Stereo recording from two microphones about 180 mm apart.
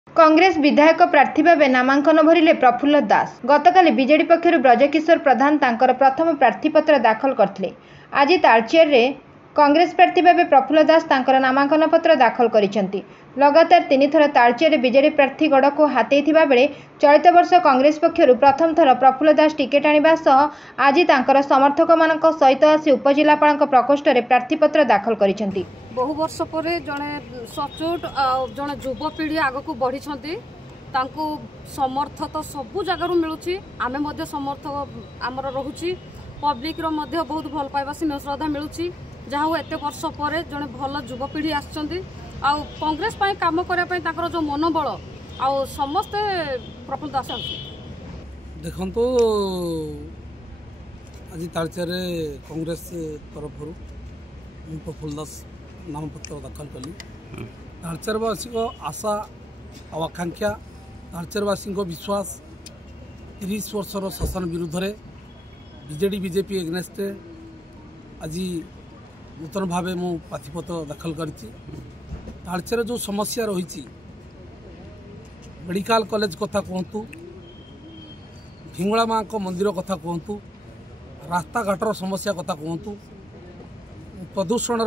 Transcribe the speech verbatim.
कांग्रेस विधायक प्रार्थी भाव नामांकन भरिले प्रफुल्ल दास। गतकाली बीजेडी पक्षर ब्रजकिशोर प्रधान तांकर प्रथम प्रार्थीपत्र दाखल करथिले। आज तालचेर रे कांग्रेस प्रार्थी भाव प्रफुल्ल दास तांकर नामांकन पत्र दाखल करिसेंती। लगातार तीन थर तालचेर बीजेडी प्रार्थी गड़ को हाथेइथिबा बेले चलित वर्ष कांग्रेस पक्षर प्रथम थर प्रफुल्ल दास टिकेट आनिबा सह आज तांकर समर्थक मानक सहित आसी उपजिलापाल प्रकोष्ठ रे प्रार्थीपत्र दाखल करिसेंती। बहु वर्ष पर जड़े सचोट जड़े युवपीढ़ी आग को बढ़ी समर्थ तो सबू जगार मिलूँ। आम समर्थ आमर रोचे पब्लिक रो बहुत भल पाइबा स्नेह श्रद्धा मिलूँ। जहाँ एत वर्ष पर जड़े भल युवपीढ़ी आ कांग्रेस काम करने जो मनोबल आ समस्ते प्रफुल्ल दास देखु आज तालचेर कांग्रेस तरफ प्रफुल्ल दास नामपत्र दाखल कली। तालचेरवासी आशा और आकांक्षा तालचेरवासी विश्वास तीस वर्षर शासन विरुद्ध में बीजेडी बीजेपी एग्नेस्ट आज नूतन भाव मु प्रार्थीपत्र दाखल करी। तालचेर जो समस्या रही मेडिकल कॉलेज कथा कहतु हिंगला माँ मंदिर कथा कहतु रास्ता घाटर समस्या कथा कहतु प्रदूषण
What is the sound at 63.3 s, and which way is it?
Speech, 40° right (ahead or behind).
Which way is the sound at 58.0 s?
5° right (ahead or behind).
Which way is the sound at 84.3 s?
5° right (ahead or behind).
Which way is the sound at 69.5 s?
5° right (ahead or behind).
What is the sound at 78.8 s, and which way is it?
Speech, 5° right (ahead or behind).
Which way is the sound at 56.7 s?
45° right (ahead or behind).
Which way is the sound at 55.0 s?
Centre (ahead or behind).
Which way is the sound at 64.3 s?
5° right (ahead or behind).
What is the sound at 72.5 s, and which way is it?
Speech, 10° right (ahead or behind).